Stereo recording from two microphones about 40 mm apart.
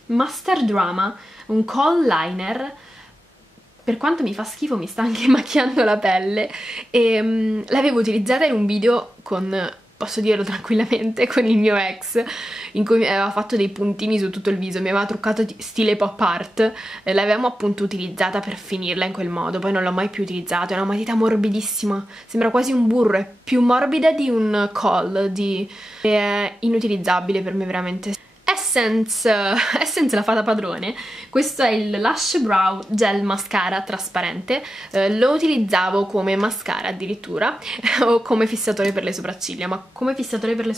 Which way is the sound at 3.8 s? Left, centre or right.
Centre.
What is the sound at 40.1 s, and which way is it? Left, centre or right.
Speech, centre.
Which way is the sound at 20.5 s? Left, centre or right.
Centre.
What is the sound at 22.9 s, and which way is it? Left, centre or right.
Speech, right.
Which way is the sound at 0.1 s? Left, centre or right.
Centre.